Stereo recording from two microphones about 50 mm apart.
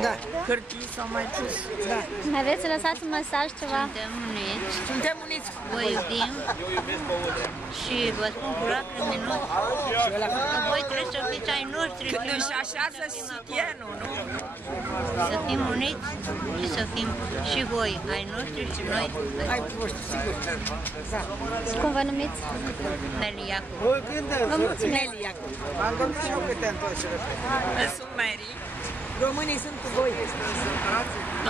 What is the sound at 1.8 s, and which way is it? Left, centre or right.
Speech, left.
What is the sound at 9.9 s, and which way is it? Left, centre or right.
Speech, left.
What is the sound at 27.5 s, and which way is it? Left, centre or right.
Speech, left.